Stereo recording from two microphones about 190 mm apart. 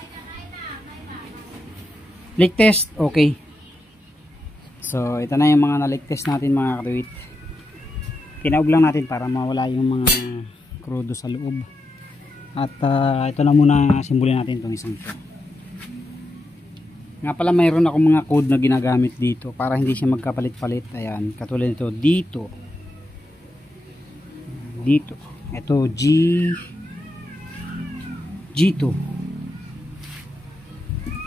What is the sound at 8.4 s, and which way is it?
Speech, 10° left (ahead or behind).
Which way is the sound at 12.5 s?
30° left (ahead or behind).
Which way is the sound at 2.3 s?
5° left (ahead or behind).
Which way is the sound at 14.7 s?
15° left (ahead or behind).